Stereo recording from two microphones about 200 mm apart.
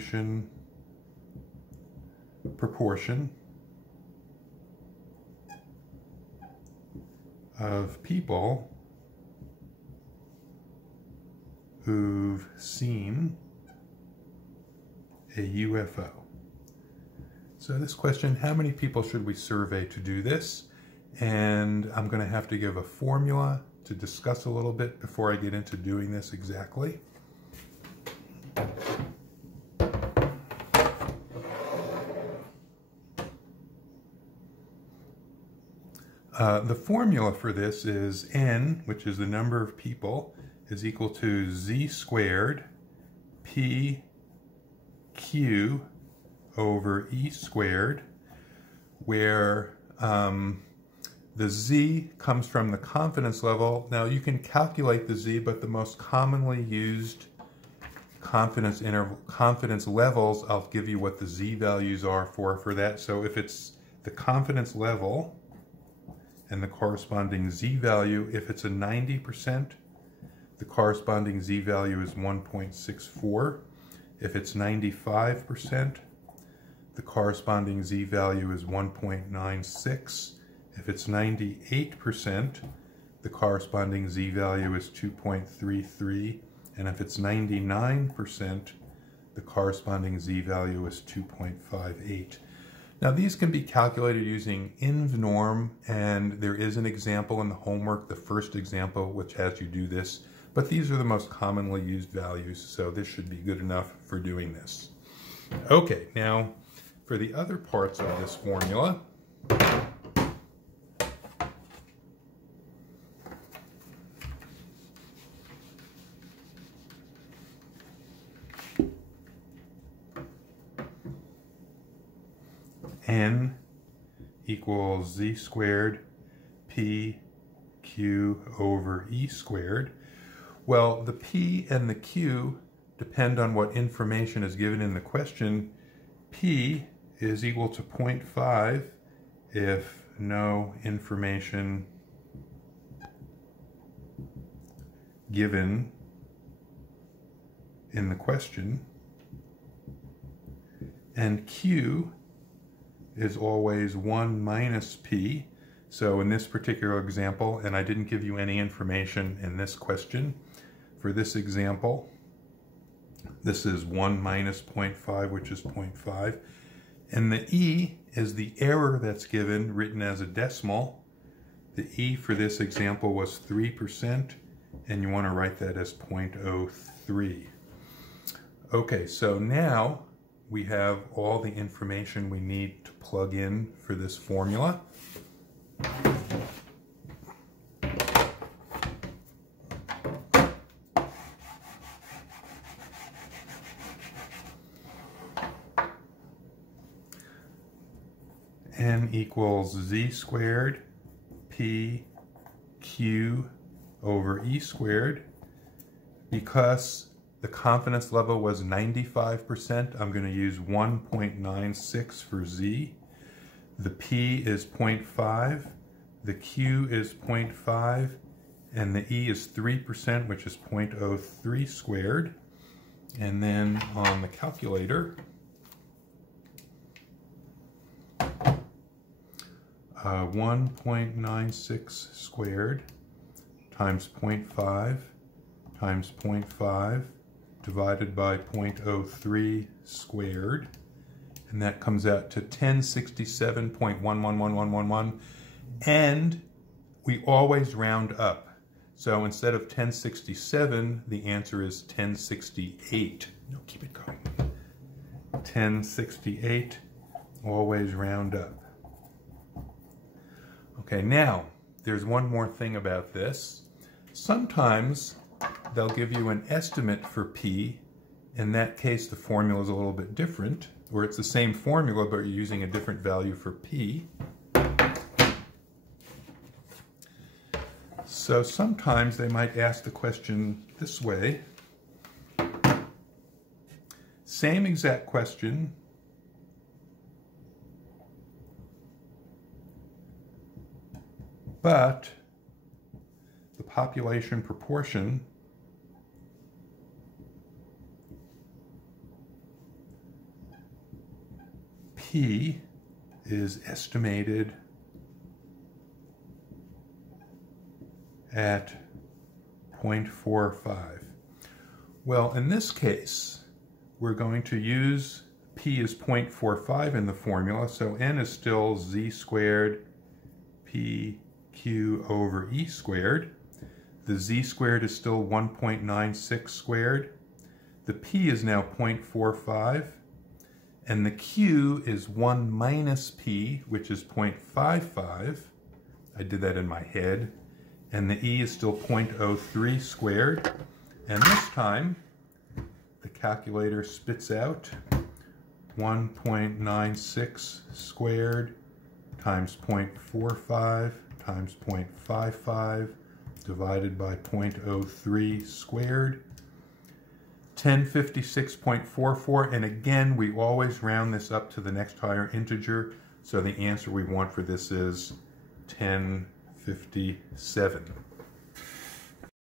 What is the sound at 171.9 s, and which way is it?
Speech, 5° left (ahead or behind).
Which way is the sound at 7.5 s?
10° left (ahead or behind).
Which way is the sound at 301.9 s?
10° left (ahead or behind).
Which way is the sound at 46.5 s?
10° left (ahead or behind).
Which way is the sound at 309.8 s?
10° left (ahead or behind).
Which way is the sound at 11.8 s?
15° left (ahead or behind).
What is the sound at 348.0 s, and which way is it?
Speech, 20° left (ahead or behind).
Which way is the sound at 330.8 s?
15° left (ahead or behind).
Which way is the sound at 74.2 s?
10° left (ahead or behind).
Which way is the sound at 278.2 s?
20° left (ahead or behind).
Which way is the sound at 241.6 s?
20° left (ahead or behind).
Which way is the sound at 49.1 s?
15° left (ahead or behind).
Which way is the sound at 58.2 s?
15° left (ahead or behind).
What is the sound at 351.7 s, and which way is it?
Speech, 15° left (ahead or behind).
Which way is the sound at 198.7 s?
5° left (ahead or behind).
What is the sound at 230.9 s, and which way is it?
Speech, 20° left (ahead or behind).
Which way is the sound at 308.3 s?
10° left (ahead or behind).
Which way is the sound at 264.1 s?
20° left (ahead or behind).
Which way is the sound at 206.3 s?
10° left (ahead or behind).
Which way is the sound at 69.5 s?
10° left (ahead or behind).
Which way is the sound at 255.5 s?
10° left (ahead or behind).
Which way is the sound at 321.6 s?
10° left (ahead or behind).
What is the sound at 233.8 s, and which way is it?
Speech, 20° left (ahead or behind).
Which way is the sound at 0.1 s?
10° left (ahead or behind).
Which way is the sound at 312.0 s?
20° left (ahead or behind).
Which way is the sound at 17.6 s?
15° left (ahead or behind).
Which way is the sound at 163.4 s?
10° left (ahead or behind).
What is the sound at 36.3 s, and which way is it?
Speech, 10° left (ahead or behind).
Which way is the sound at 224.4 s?
25° left (ahead or behind).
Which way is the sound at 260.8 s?
15° left (ahead or behind).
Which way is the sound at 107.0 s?
20° left (ahead or behind).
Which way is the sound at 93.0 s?
15° left (ahead or behind).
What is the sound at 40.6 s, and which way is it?
Speech, 5° left (ahead or behind).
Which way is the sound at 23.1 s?
20° left (ahead or behind).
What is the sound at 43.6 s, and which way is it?
Speech, 10° left (ahead or behind).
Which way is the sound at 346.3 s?
20° left (ahead or behind).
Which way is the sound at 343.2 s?
15° left (ahead or behind).